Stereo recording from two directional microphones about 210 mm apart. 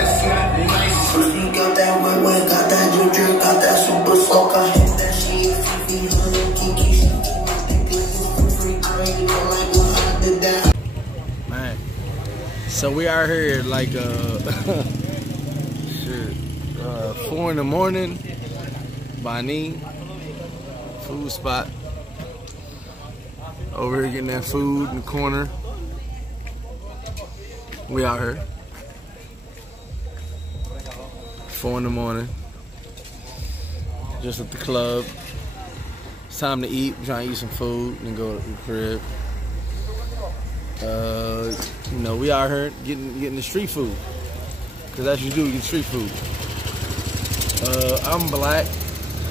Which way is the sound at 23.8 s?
10° right (ahead or behind).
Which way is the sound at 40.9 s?
15° left (ahead or behind).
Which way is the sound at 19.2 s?
Centre (ahead or behind).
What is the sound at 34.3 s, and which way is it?
Speech, 5° right (ahead or behind).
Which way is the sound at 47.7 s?
Centre (ahead or behind).